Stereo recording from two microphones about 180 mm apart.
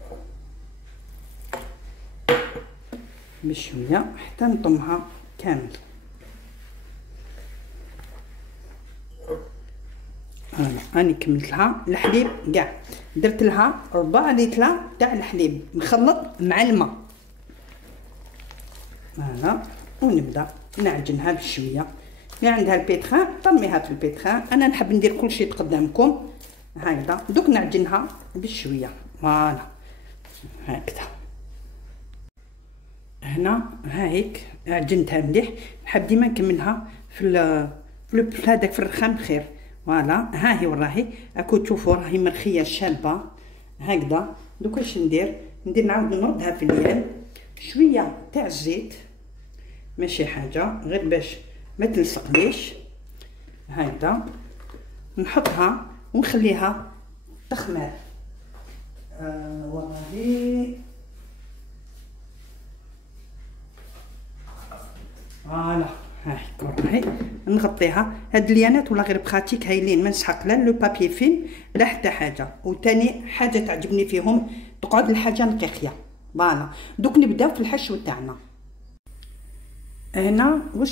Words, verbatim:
بشويه حتى نطمها كامل. راني كملت لها الحليب كاع، درت لها ربع لتر تاع الحليب مخلط مع الماء. فوالا ونبدا نعجنها بشويه. اللي عندها البيتخان طميها في البيتخان، انا نحب ندير كلشي قدامكم هكذا. دوك نعجنها بشويه فوالا هكذا. هنا هايك عجنتها مليح. نحب ديما نكملها في في هذاك في الرخام خير. فوالا ها هي وراهي راكو تشوفوا راهي مرخيه شابه هكذا. دوك واش ندير ندير نعاود نردها في اليد شويه تاع الزيت، ماشي حاجه غير باش ما تلصقليش هكذا. نحطها ونخليها تخمر. آه وراهي فوالا هاهي وراهي نغطيها. هاد ليانات ولا غير بخاتيك هايلين، ما نسحق لا لو بابي فين لا حتى حاجه. وثاني حاجه تعجبني فيهم تقعد الحاجه نقيقيه. فوالا دوك نبداو في الحشو تاعنا. هنا واش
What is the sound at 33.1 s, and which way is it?
Speech, 45° left (ahead or behind).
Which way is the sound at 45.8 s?
50° left (ahead or behind).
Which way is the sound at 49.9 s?
60° left (ahead or behind).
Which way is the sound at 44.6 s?
25° left (ahead or behind).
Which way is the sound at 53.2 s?
65° left (ahead or behind).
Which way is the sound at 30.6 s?
45° left (ahead or behind).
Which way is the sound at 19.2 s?
65° left (ahead or behind).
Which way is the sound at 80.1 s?
20° left (ahead or behind).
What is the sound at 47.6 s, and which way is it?
Speech, 60° left (ahead or behind).